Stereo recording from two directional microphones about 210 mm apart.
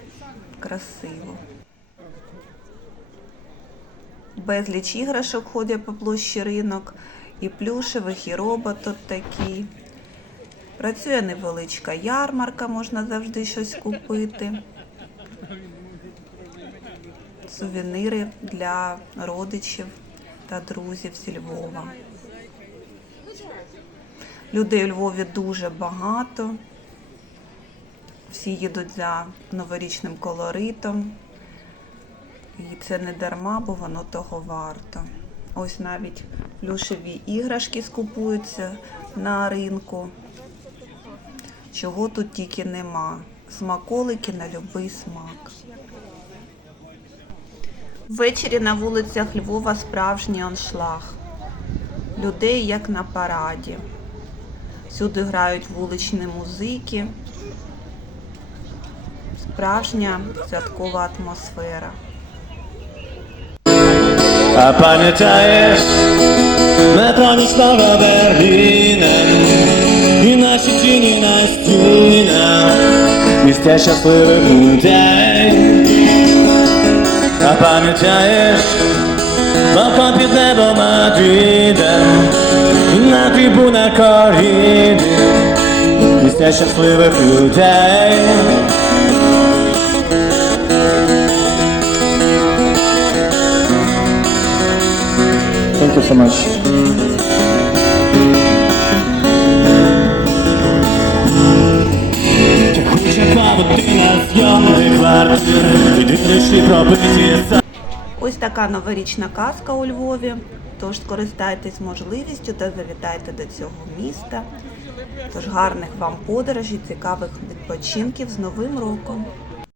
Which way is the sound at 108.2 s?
10° left (ahead or behind).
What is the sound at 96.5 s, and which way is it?
Speech, 30° right (ahead or behind).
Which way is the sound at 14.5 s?
55° left (ahead or behind).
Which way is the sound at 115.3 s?
10° left (ahead or behind).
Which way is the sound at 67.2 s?
35° right (ahead or behind).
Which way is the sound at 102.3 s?
50° right (ahead or behind).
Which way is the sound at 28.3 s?
10° left (ahead or behind).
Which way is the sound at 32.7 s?
10° left (ahead or behind).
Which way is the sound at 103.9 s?
25° right (ahead or behind).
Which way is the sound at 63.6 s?
5° right (ahead or behind).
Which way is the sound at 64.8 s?
20° right (ahead or behind).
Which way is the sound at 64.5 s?
5° right (ahead or behind).